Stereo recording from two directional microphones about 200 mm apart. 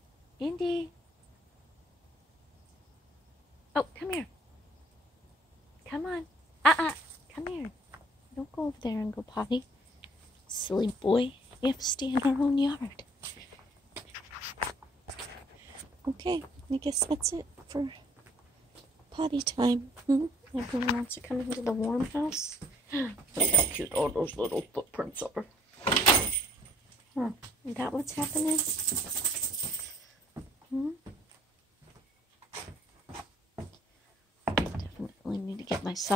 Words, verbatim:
Indy. Oh, come here. Come on. Uh-uh. Come here. Don't go over there and go potty. Silly boy. We have to stay in our own yard. Okay, I guess that's it for potty time. Hmm? Everyone wants to come into the warm house. Look how cute all those little footprints are. Huh. Is that what's happening? Hmm? Definitely need to get my socks.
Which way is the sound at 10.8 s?
25° left (ahead or behind).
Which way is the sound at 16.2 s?
25° right (ahead or behind).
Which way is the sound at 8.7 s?
20° left (ahead or behind).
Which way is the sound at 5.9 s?
Centre (ahead or behind).